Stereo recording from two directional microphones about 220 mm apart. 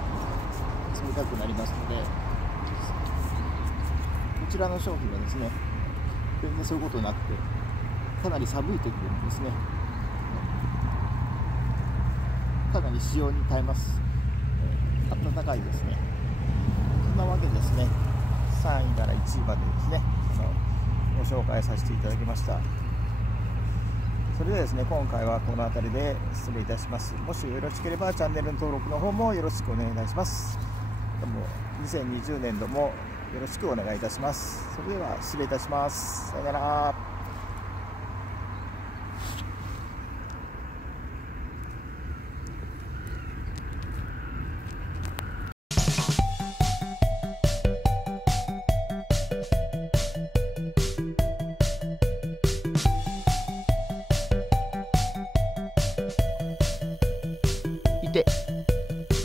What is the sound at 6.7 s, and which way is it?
Speech, 20° left (ahead or behind).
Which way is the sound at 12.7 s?
20° left (ahead or behind).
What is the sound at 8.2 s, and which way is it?
Speech, 20° left (ahead or behind).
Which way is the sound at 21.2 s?
15° left (ahead or behind).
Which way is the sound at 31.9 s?
15° left (ahead or behind).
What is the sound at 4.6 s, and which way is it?
Speech, 20° left (ahead or behind).